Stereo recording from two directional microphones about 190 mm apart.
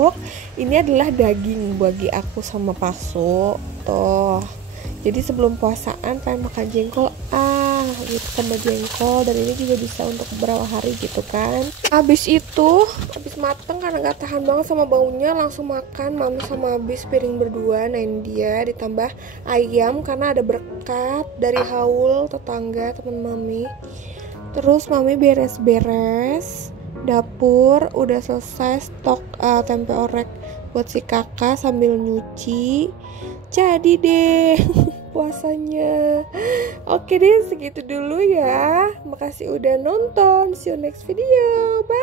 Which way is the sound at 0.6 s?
40° right (ahead or behind).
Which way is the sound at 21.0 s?
45° right (ahead or behind).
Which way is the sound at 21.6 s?
40° right (ahead or behind).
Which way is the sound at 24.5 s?
40° right (ahead or behind).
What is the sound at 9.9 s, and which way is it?
Speech, 40° right (ahead or behind).